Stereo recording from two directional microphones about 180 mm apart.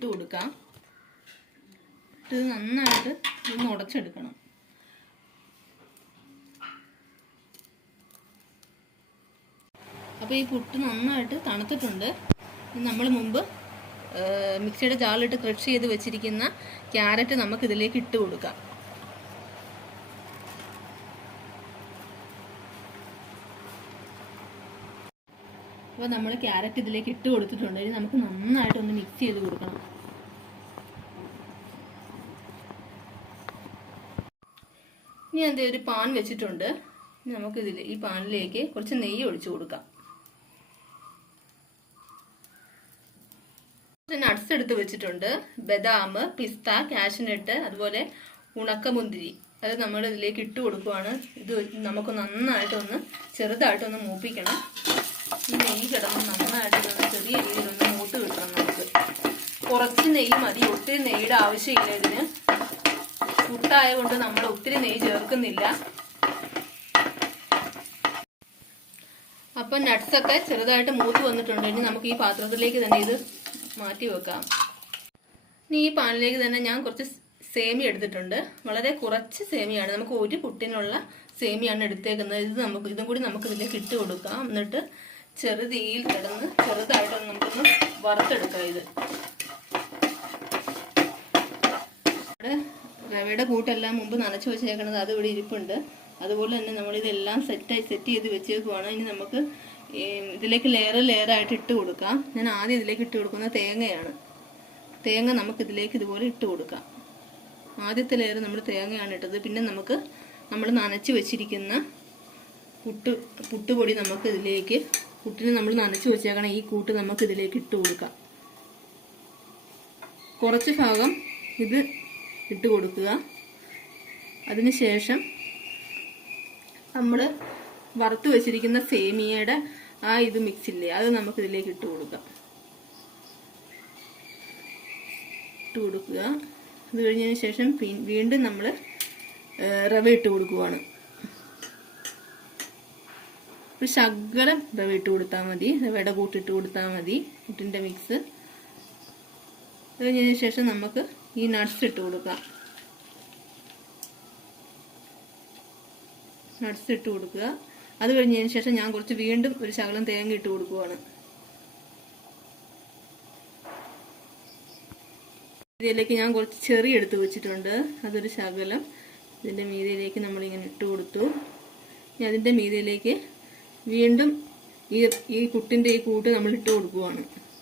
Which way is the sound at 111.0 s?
45° right (ahead or behind).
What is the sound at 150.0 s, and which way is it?
Speech, 70° right (ahead or behind).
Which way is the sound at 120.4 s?
70° right (ahead or behind).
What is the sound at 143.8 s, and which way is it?
Speech, 70° right (ahead or behind).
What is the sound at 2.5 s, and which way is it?
A woman's voice, 55° right (ahead or behind).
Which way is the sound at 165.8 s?
70° right (ahead or behind).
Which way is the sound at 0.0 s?
60° right (ahead or behind).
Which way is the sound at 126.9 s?
85° right.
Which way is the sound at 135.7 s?
70° right (ahead or behind).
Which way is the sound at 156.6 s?
60° right (ahead or behind).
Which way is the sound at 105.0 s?
60° right (ahead or behind).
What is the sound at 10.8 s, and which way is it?
A woman's voice, 35° right (ahead or behind).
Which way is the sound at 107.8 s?
60° right (ahead or behind).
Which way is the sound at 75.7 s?
50° right (ahead or behind).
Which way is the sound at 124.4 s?
75° right (ahead or behind).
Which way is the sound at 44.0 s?
50° right (ahead or behind).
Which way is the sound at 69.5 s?
50° right (ahead or behind).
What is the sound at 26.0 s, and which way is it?
A woman's voice, 55° right (ahead or behind).